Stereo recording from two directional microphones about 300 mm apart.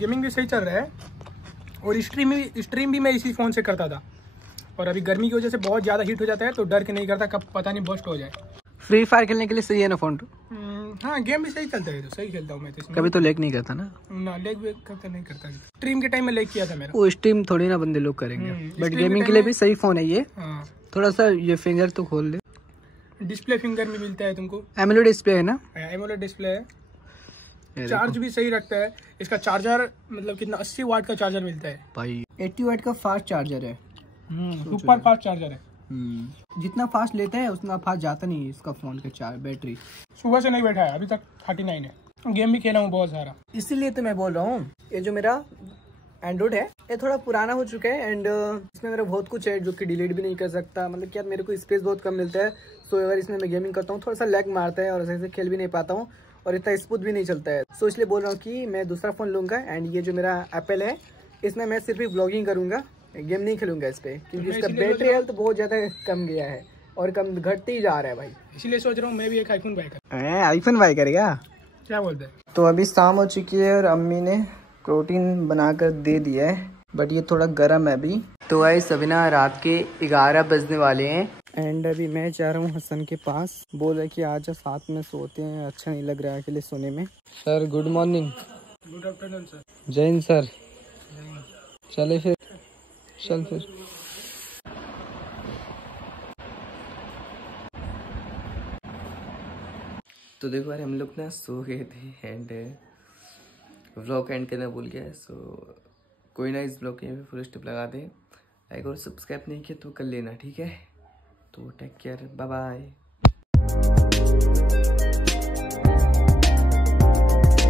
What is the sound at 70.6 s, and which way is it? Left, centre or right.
Speech, centre.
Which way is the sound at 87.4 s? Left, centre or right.
Centre.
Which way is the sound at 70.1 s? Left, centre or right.
Centre.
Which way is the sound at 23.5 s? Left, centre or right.
Centre.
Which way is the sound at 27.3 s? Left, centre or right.
Centre.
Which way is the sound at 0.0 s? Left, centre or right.
Centre.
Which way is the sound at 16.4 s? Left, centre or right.
Centre.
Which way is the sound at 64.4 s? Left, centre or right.
Left.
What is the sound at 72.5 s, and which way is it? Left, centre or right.
Speech, centre.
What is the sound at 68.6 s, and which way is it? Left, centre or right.
Speech, left.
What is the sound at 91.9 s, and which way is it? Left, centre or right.
Speech, centre.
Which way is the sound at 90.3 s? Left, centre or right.
Centre.